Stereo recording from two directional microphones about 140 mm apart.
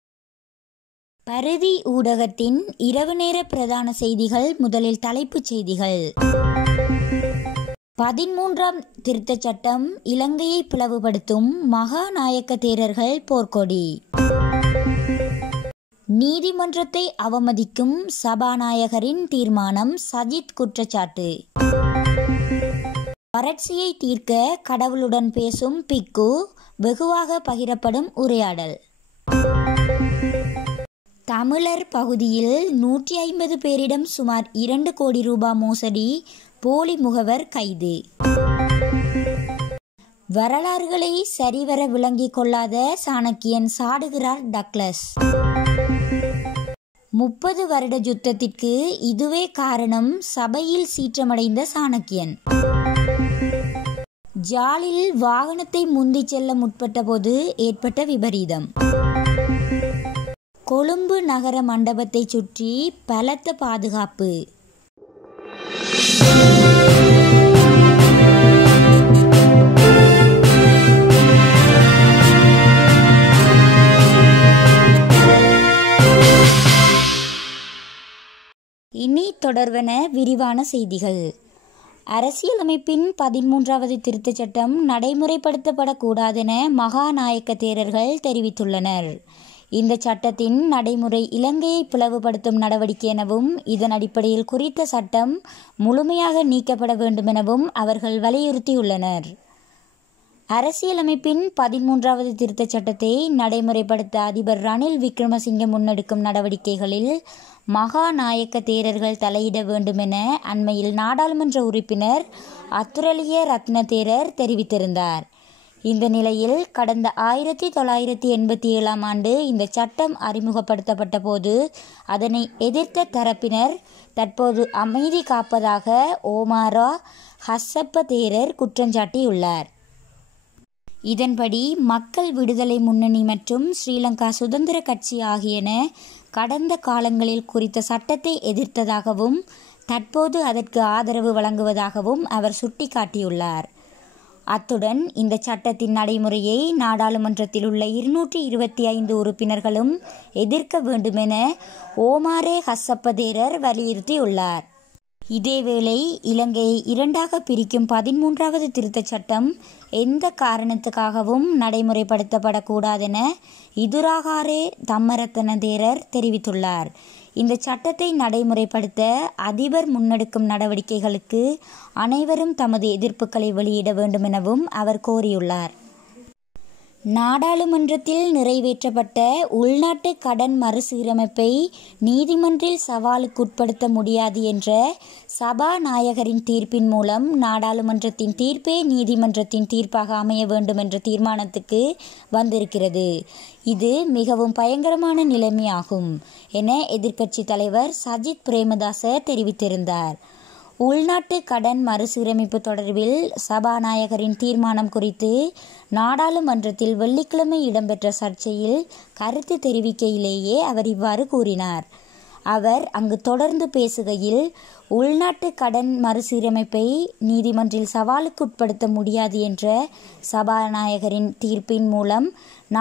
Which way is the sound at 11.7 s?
35° left (ahead or behind).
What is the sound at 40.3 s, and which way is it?
A woman's voice, 40° left (ahead or behind).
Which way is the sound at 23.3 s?
35° left (ahead or behind).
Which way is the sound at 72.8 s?
Centre (ahead or behind).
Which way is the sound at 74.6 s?
Centre (ahead or behind).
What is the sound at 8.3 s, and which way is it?
A woman's voice, 25° left (ahead or behind).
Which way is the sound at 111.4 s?
25° left (ahead or behind).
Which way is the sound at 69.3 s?
Centre (ahead or behind).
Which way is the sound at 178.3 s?
40° left (ahead or behind).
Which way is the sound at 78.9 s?
55° left (ahead or behind).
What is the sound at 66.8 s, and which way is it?
Music, centre (ahead or behind).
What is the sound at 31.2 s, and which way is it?
A woman's voice, 45° left (ahead or behind).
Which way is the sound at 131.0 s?
35° left (ahead or behind).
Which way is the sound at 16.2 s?
35° left (ahead or behind).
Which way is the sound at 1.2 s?
50° left (ahead or behind).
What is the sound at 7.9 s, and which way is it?
Speech, 35° left (ahead or behind).